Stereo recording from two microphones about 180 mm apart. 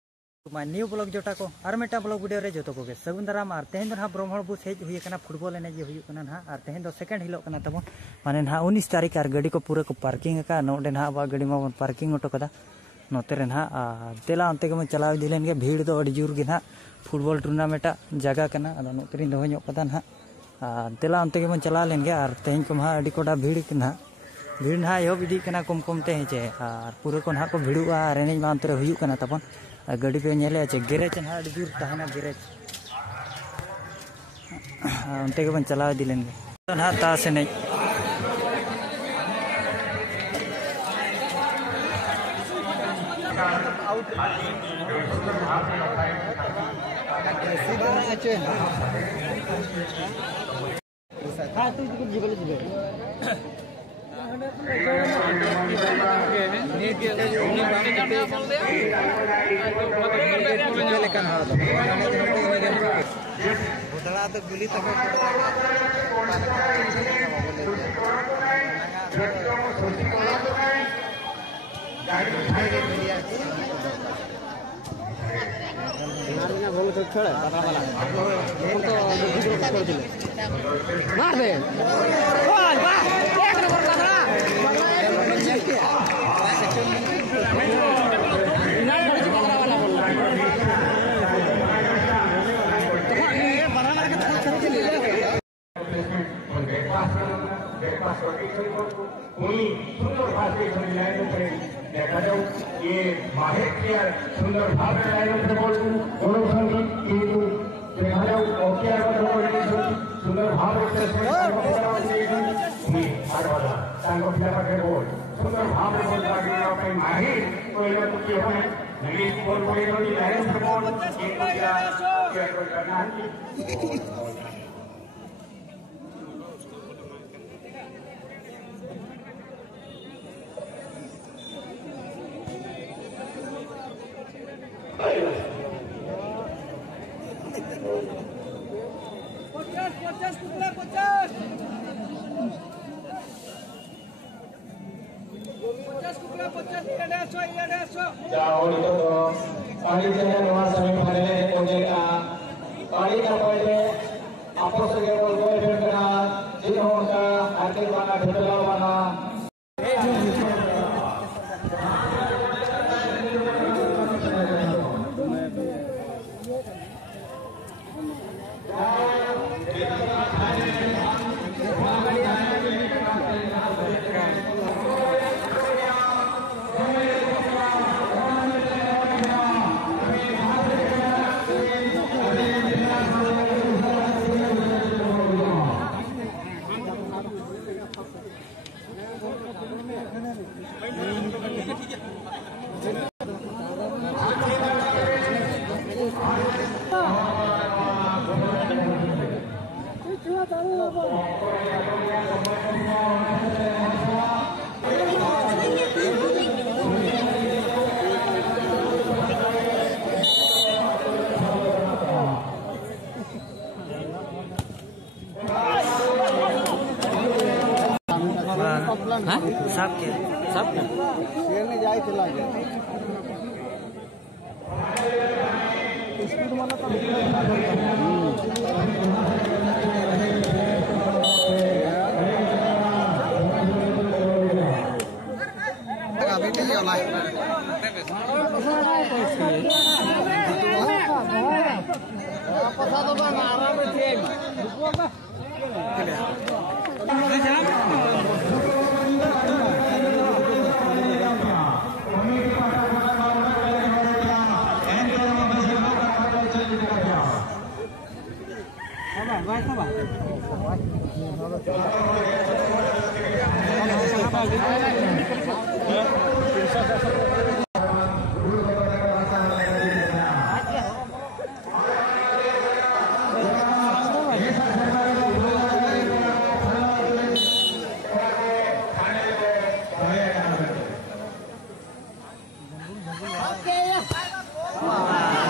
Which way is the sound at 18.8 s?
55° left (ahead or behind).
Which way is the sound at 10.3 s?
20° right (ahead or behind).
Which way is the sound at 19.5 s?
25° left (ahead or behind).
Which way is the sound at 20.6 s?
10° left (ahead or behind).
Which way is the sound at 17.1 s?
Centre (ahead or behind).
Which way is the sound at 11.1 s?
10° left (ahead or behind).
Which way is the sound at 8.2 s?
10° left (ahead or behind).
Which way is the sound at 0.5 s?
5° right (ahead or behind).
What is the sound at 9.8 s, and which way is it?
Speech, 35° right (ahead or behind).